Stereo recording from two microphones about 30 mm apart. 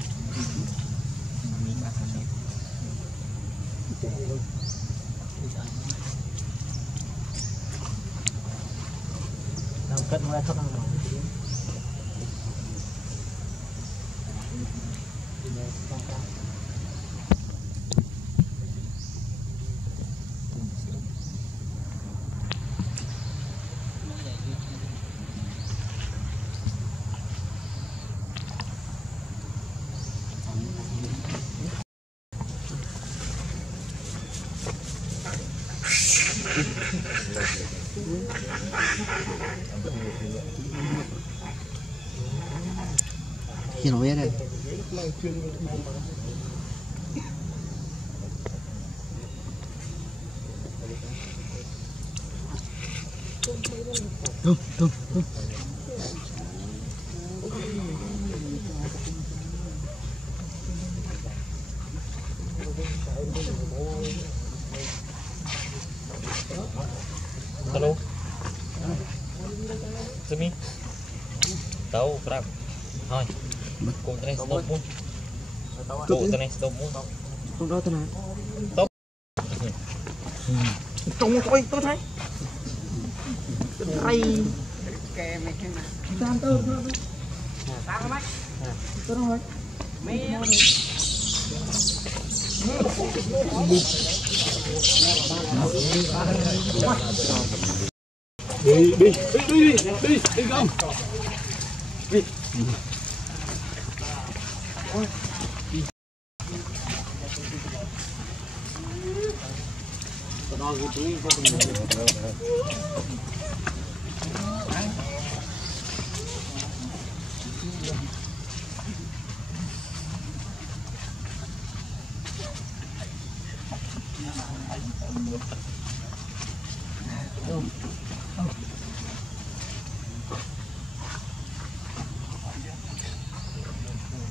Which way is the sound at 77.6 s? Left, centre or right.
Centre.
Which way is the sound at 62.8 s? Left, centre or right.
Left.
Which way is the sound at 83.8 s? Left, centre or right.
Centre.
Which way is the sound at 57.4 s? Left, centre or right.
Centre.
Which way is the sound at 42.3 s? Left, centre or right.
Centre.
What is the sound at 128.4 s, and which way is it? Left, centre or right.
Vehicle, left.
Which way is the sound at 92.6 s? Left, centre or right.
Centre.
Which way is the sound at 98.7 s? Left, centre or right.
Left.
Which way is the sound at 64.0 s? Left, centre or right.
Left.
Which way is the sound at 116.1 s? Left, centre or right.
Centre.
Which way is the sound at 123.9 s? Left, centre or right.
Centre.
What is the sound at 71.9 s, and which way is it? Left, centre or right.
Speech, centre.